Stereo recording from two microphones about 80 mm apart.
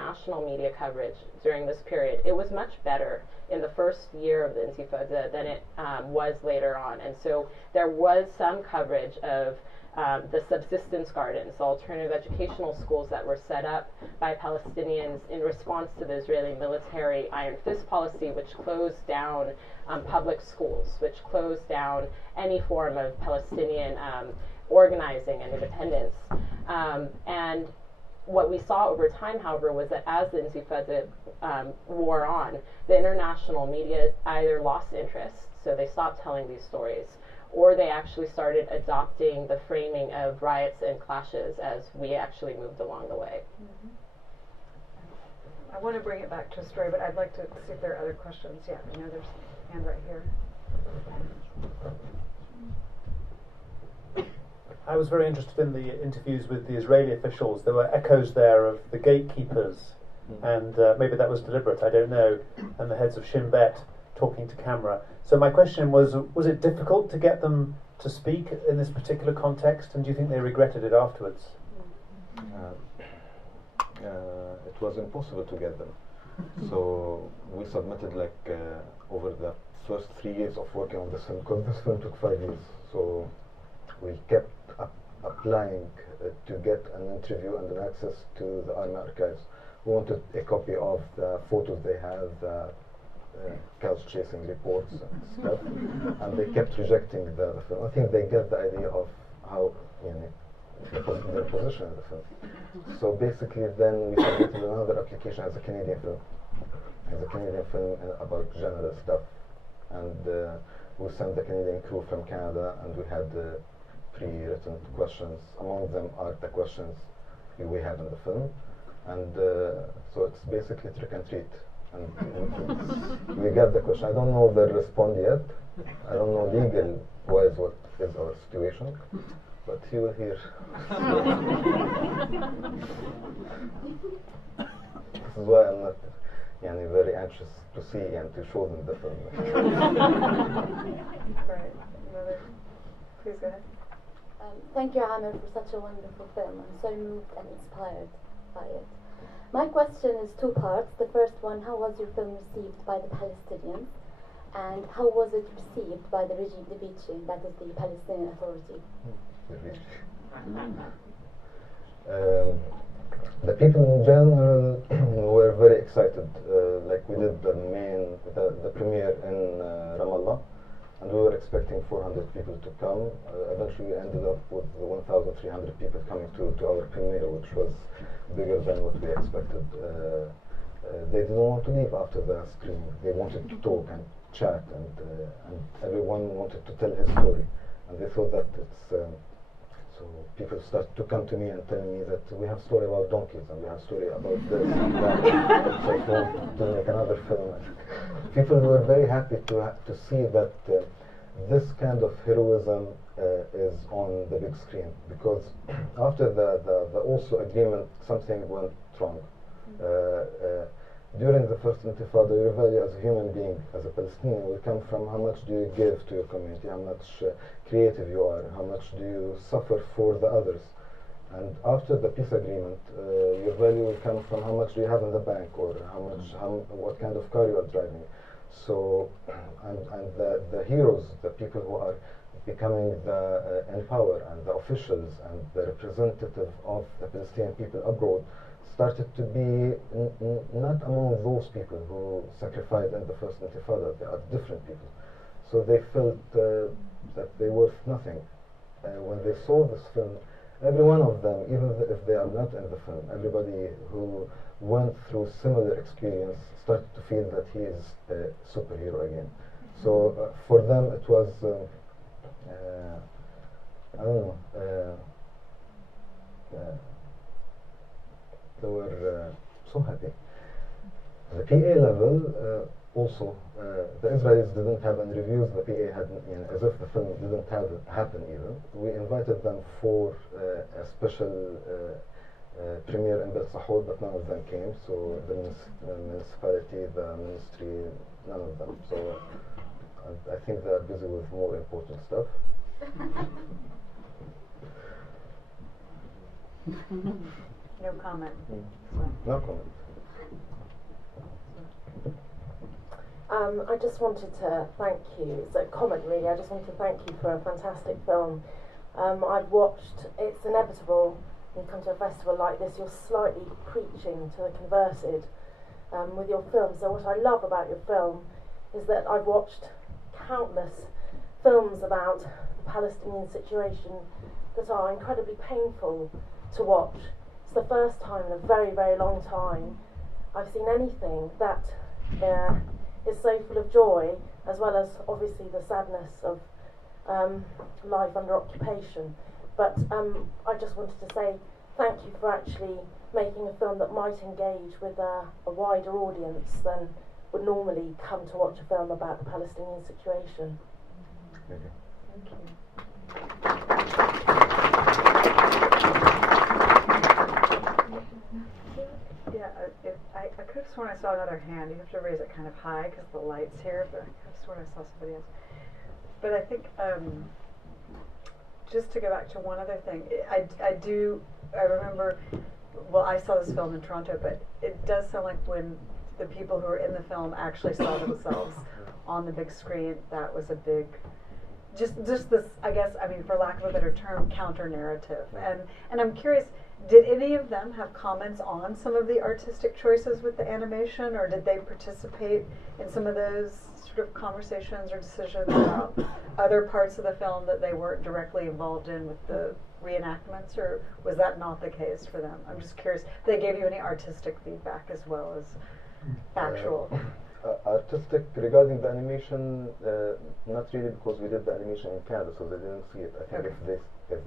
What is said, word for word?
national media coverage during this period, it was much better in the first year of the Intifada than it um, was later on. And so there was some coverage of um, the subsistence gardens, the alternative educational schools that were set up by Palestinians in response to the Israeli military iron fist policy, which closed down um, public schools, which closed down any form of Palestinian um, organizing and independence. Um, and what we saw over time, however, was that as the Intifada um, wore on, the international media either lost interest, so they stopped telling these stories, or they actually started adopting the framing of riots and clashes as we actually moved along the way. Mm-hmm. I want to bring it back to a story, but I'd like to see if there are other questions. Yeah, I know there's a hand right here. I was very interested in the interviews with the Israeli officials. There were echoes there of the gatekeepers, mm. and uh, maybe that was deliberate, I don't know, and the heads of Shin Bet talking to camera. So my question was, was it difficult to get them to speak in this particular context, and do you think they regretted it afterwards? Uh, uh, it was impossible to get them. So we submitted like uh, over the first three years of working on this film, because this film took five years. So we kept up applying uh, to get an interview and an access to the Army archives. We wanted a copy of the photos they have, the uh, couch chasing reports and stuff, and they kept rejecting the, the film. I think they get the idea of how, you know, the, their position in the film. So basically then we submitted another application as a Canadian film, as a Canadian film uh, about general stuff. And uh, we sent the Canadian crew from Canada, and we had uh, pre-written questions. Among them are the questions we have in the film. And uh, so it's basically trick and treat. And we get the question. I don't know the response yet. I don't know legal-wise what is our situation, but you will hear. This is why I'm not yani, very anxious to see and to show them the film. Right. Another. Please go ahead. Um, thank you, Amir, for such a wonderful film. I'm so moved and inspired by it. My question is two parts. The first one, how was your film received by the Palestinians? And how was it received by the regime, the Vichy, that is the Palestinian Authority? um, the people in general were very excited. Uh, like we did the main, the, the premiere in uh, Ramallah, and we were expecting four hundred people to come. Uh, eventually we ended up with one thousand three hundred people coming to, to our premiere, which was bigger than what we expected. Uh, uh, they didn't want to leave after the screening. They wanted to talk and chat, and, uh, and everyone wanted to tell his story. And they thought that it's, um, so people started to come to me and tell me that we have a story about donkeys, and we have a story about this and that. So if you want to make another film. People were very happy to, ha to see that uh, this kind of heroism uh, is on the big screen, because after the, the, the Oslo agreement, something went wrong. Uh, uh, During the first Intifada, your value as a human being, as a Palestinian, will come from how much do you give to your community, how much uh, creative you are, how much do you suffer for the others. And after the peace agreement, uh, your value will come from how much do you have in the bank, or how much, how, what kind of car you are driving. So, and, and the, the heroes, the people who are becoming the uh, in power, and the officials and the representative of the Palestinian people abroad, started to be n n not among those people who sacrificed in the first Intifada. They are different people. So they felt uh, that they were worth nothing. Uh, when they saw this film, every one of them, even if they are not in the film, everybody who went through similar experience started to feel that he is a superhero again. So uh, for them it was, um, uh, I don't know, uh, uh, they were uh, so happy. The P A level, uh, also, uh, the Israelis didn't have any reviews, the P A hadn't, you know, as if the film didn't have it happen even. We invited them for uh, a special uh, uh, premiere in Beit Sahur, but none of them came. So the uh, municipality, the ministry, none of them. So uh, I think they are busy with more important stuff. No comment. Mm. No comment. Um, I just wanted to thank you, it's a comment really, I just wanted to thank you for a fantastic film. Um, I've watched, it's inevitable when you come to a festival like this, you're slightly preaching to the converted um, with your film. So what I love about your film is that I've watched countless films about the Palestinian situation that are incredibly painful to watch. It's the first time in a very, very long time I've seen anything that uh, is so full of joy, as well as obviously the sadness of um, life under occupation. But um, I just wanted to say thank you for actually making a film that might engage with a, a wider audience than would normally come to watch a film about the Palestinian situation. Thank you. Yeah, if I, I could have sworn I saw another hand. You have to raise it kind of high because the light's here, but I could have sworn I saw somebody else. But I think, um, just to go back to one other thing, I, I do, I remember, well, I saw this film in Toronto, but it does sound like when the people who were in the film actually saw themselves on the big screen, that was a big, just just this, I guess, I mean, for lack of a better term, counter-narrative. And, and I'm curious, did any of them have comments on some of the artistic choices with the animation, or did they participate in some of those sort of conversations or decisions about other parts of the film that they weren't directly involved in with the reenactments, or was that not the case for them? I'm just curious. They gave you any artistic feedback as well as actual? Uh, uh, artistic regarding the animation, uh, not really, because we did the animation in Canada, so they didn't see it. I think okay. if they if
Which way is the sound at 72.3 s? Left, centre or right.
Centre.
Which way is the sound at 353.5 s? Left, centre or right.
Left.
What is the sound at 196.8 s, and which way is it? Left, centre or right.
Speech, centre.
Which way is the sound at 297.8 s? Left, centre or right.
Centre.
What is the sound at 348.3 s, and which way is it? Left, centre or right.
Speech, centre.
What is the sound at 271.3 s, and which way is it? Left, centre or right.
Speech, centre.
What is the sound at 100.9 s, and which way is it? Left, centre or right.
A man's voice, left.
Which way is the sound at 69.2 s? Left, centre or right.
Centre.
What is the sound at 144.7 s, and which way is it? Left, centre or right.
A woman's voice, centre.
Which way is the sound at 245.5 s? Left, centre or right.
Centre.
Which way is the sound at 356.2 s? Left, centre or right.
Right.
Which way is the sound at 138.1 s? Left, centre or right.
Centre.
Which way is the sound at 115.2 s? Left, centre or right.
Centre.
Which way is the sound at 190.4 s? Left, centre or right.
Centre.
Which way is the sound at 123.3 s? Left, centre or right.
Centre.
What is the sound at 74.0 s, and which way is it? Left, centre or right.
Speech, centre.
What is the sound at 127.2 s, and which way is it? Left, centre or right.
Speech, centre.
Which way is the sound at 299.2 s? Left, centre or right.
Centre.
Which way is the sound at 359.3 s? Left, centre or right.
Centre.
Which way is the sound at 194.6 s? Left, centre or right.
Left.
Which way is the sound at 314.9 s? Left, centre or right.
Centre.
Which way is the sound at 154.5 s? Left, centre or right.
Centre.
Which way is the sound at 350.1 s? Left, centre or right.
Centre.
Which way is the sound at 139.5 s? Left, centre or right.
Left.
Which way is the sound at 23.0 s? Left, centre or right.
Centre.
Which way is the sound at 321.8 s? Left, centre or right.
Centre.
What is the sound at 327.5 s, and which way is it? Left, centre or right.
A woman's voice, centre.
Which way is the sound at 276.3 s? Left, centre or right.
Centre.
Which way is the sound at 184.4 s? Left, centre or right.
Centre.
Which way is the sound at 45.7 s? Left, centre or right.
Centre.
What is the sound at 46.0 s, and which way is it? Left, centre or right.
A woman's voice, centre.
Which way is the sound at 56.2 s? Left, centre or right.
Centre.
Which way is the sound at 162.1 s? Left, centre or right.
Centre.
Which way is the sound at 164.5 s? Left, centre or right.
Centre.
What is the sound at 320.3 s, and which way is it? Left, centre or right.
A woman's voice, centre.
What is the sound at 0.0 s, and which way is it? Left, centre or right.
Speech, centre.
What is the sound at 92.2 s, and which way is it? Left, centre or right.
Speech, centre.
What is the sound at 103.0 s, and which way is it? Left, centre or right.
Speech, centre.